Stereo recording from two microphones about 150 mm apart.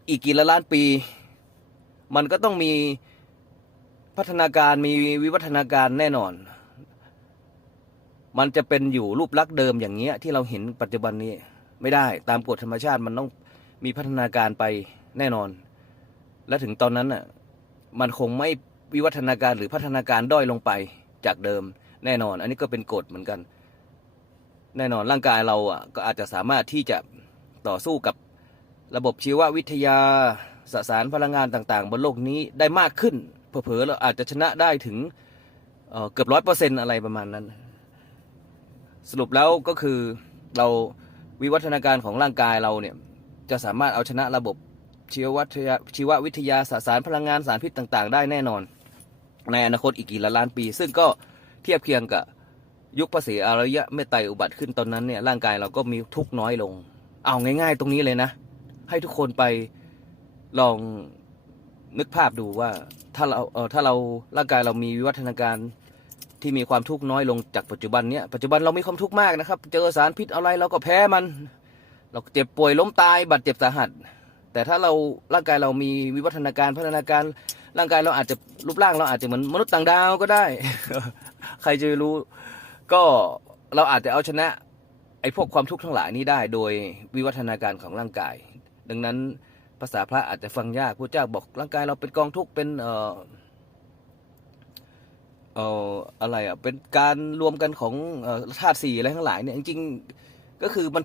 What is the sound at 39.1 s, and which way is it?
Speech, 20° left (ahead or behind).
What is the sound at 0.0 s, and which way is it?
Speech, 30° left (ahead or behind).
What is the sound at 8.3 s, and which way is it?
Speech, 20° left (ahead or behind).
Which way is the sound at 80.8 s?
20° left (ahead or behind).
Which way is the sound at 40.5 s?
20° left (ahead or behind).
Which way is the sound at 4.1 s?
25° left (ahead or behind).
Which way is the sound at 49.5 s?
30° left (ahead or behind).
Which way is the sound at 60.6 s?
20° left (ahead or behind).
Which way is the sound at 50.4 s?
20° left (ahead or behind).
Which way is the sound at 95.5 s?
20° left (ahead or behind).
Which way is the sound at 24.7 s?
20° left (ahead or behind).